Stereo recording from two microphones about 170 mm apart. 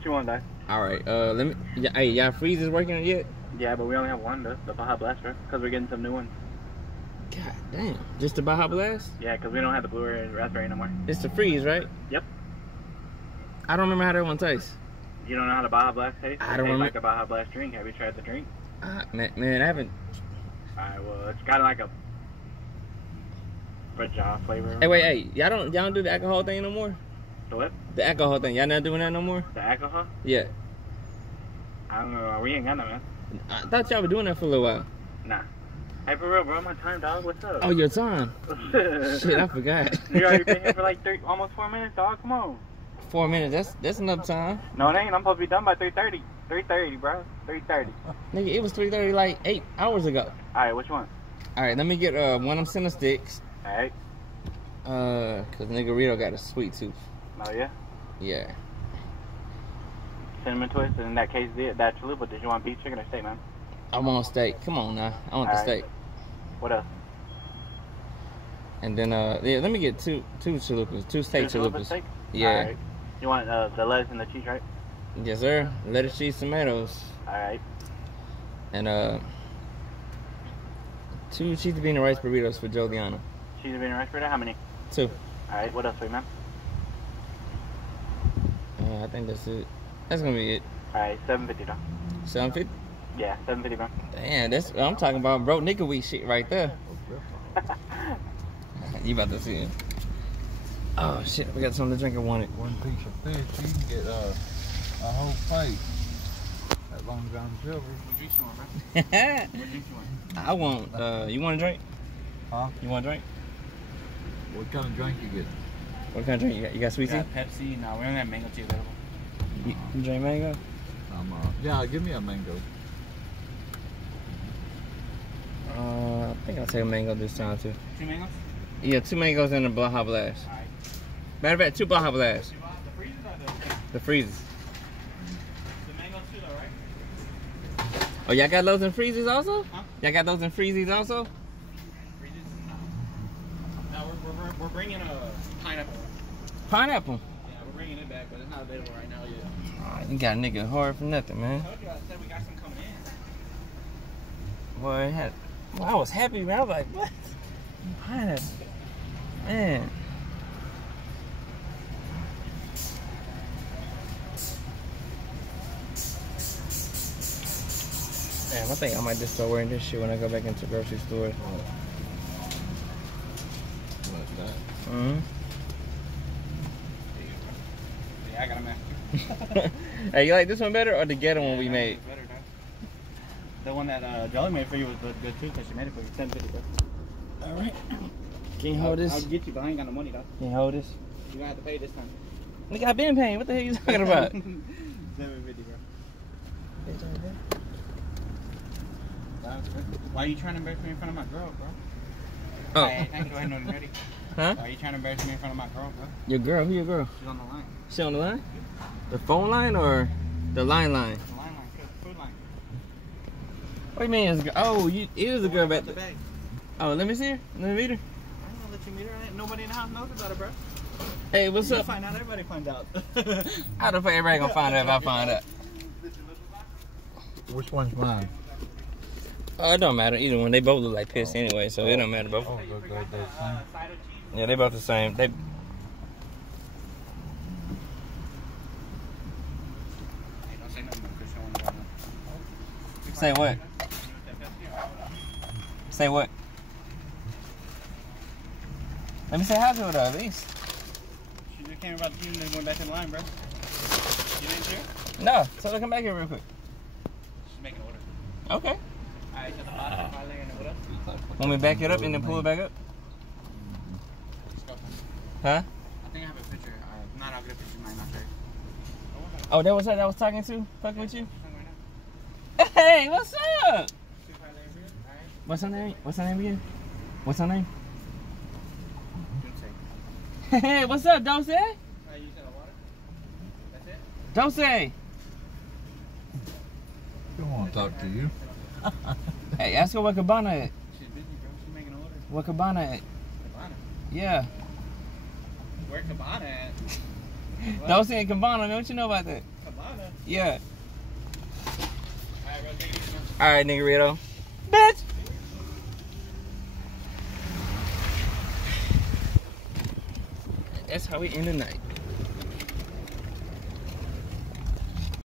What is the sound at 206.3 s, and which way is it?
Speech, 35° right (ahead or behind).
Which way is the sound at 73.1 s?
15° left (ahead or behind).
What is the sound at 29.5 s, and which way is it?
Speech, 50° left (ahead or behind).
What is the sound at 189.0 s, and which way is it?
Speech, 45° left (ahead or behind).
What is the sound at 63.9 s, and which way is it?
Speech, 25° right (ahead or behind).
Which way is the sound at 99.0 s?
20° right (ahead or behind).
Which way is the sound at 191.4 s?
45° left (ahead or behind).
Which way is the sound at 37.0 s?
35° left (ahead or behind).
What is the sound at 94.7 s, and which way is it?
Speech, 15° right (ahead or behind).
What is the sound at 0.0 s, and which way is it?
Speech, 15° left (ahead or behind).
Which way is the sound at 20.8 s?
50° left (ahead or behind).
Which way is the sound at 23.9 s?
50° left (ahead or behind).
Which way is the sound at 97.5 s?
30° left (ahead or behind).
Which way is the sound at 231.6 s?
55° right (ahead or behind).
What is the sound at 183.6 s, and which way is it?
Speech, 45° left (ahead or behind).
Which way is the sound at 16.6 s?
50° left (ahead or behind).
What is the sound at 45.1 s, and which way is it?
Speech, 20° left (ahead or behind).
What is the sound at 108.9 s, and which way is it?
Speech, 60° right (ahead or behind).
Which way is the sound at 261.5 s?
20° right (ahead or behind).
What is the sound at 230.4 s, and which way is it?
Speech, 55° right (ahead or behind).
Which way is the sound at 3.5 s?
30° left (ahead or behind).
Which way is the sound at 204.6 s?
45° left (ahead or behind).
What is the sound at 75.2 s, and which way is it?
Speech, 90° right.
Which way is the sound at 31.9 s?
50° left (ahead or behind).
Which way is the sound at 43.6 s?
Centre (ahead or behind).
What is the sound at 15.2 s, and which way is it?
Speech, 55° left (ahead or behind).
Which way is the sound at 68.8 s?
85° right.